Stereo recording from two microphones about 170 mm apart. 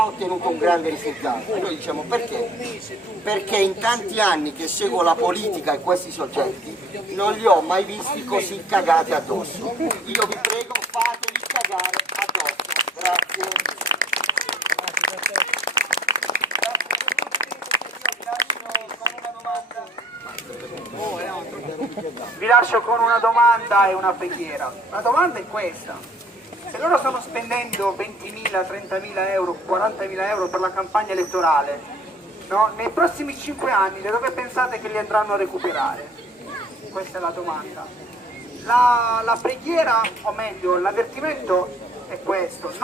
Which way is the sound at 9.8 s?
50° right (ahead or behind).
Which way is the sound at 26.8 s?
10° left (ahead or behind).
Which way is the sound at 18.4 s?
25° right (ahead or behind).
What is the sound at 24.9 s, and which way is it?
Speech, 10° left (ahead or behind).